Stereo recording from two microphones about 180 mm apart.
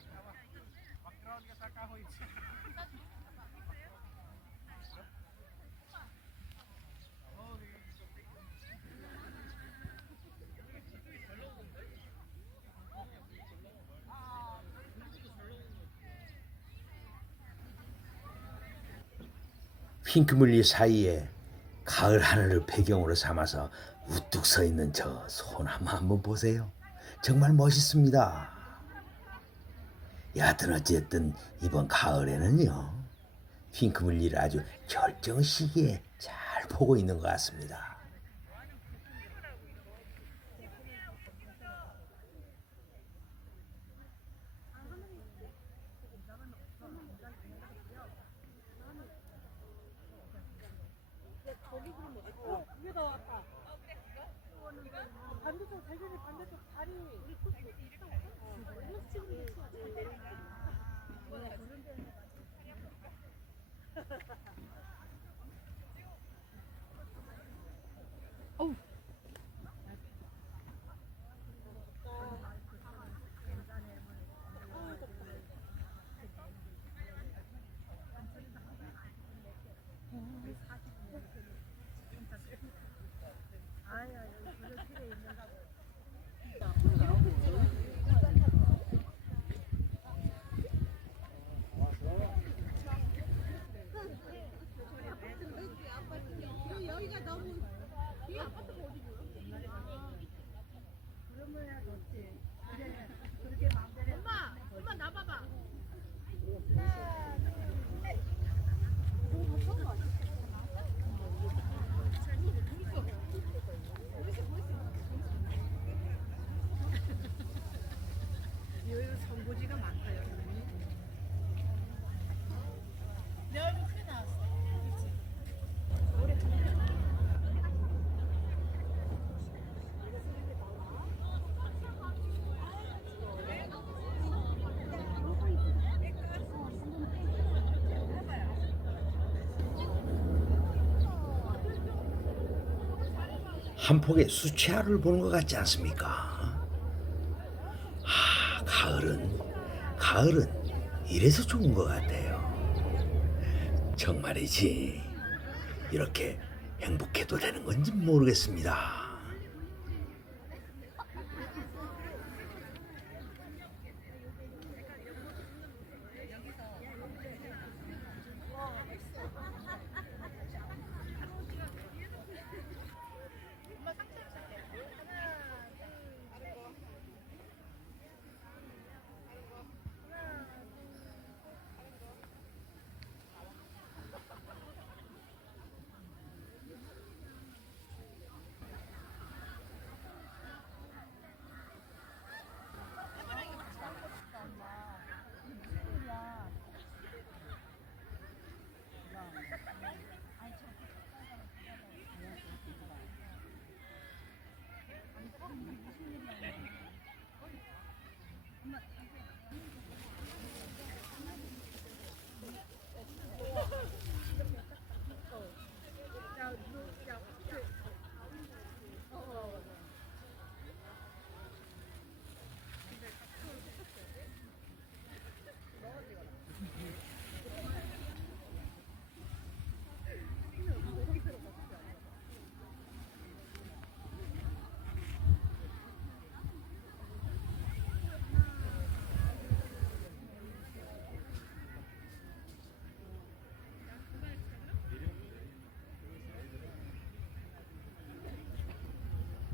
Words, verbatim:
Pag-ground ka sa kahoy. Holy. 핑크뮬리 사이에 가을 하늘을 배경으로 삼아서 우뚝 서 있는 저 소나무 한번 보세요. 정말 멋있습니다. 여하튼 어쨌든 이번 가을에는요, 핑크뮬리를 아주 결정 시기에 잘 보고 있는 것 같습니다. 위에다 왔다. 반대쪽 대전이 반대쪽 다리. 우리 코스 이렇게 어우. 여기가 너무 이 아파트가 어디고요? 그러면 좋지. 그래 그렇게 마음대로. 엄마, 엄마 나 봐봐. 여기 선고지가 많아요. 내 얼굴 크게 나왔어. 한 폭의 수채화를 보는 것 같지 않습니까? 아, 가을은 가을은 이래서 좋은 것 같아요. 정말이지 이렇게 행복해도 되는 건지 모르겠습니다.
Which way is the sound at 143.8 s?
Centre (ahead or behind).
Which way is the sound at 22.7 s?
Centre (ahead or behind).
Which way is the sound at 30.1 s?
Centre (ahead or behind).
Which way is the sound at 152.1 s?
Centre (ahead or behind).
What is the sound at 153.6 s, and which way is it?
A man's voice, centre (ahead or behind).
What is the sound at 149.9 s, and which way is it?
Speech, centre (ahead or behind).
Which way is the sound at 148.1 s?
Centre (ahead or behind).